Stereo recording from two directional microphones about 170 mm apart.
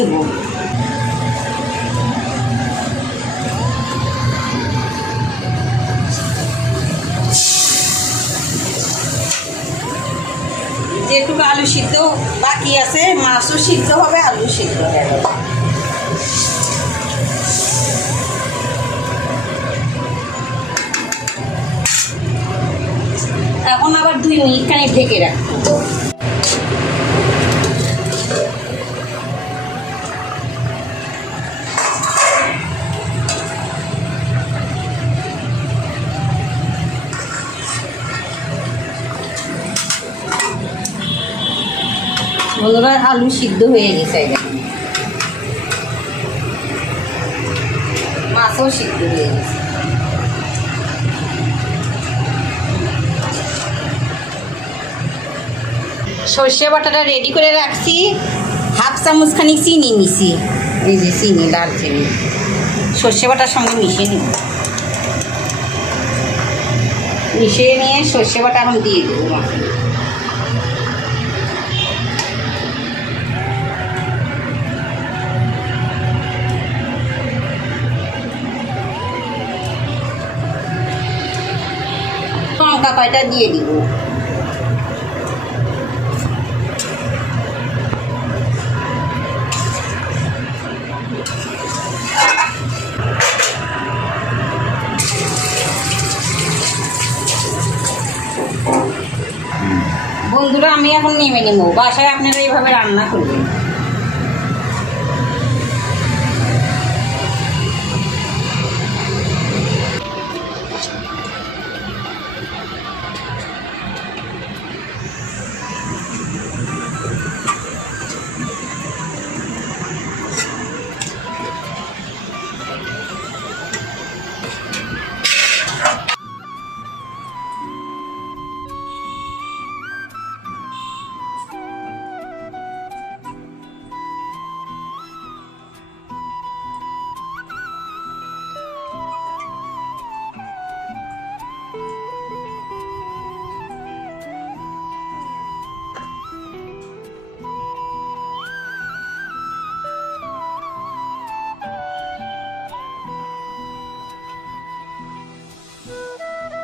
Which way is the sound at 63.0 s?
20° left (ahead or behind).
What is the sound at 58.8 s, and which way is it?
A woman's voice, 30° left (ahead or behind).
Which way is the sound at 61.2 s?
20° left (ahead or behind).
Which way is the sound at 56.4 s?
25° left (ahead or behind).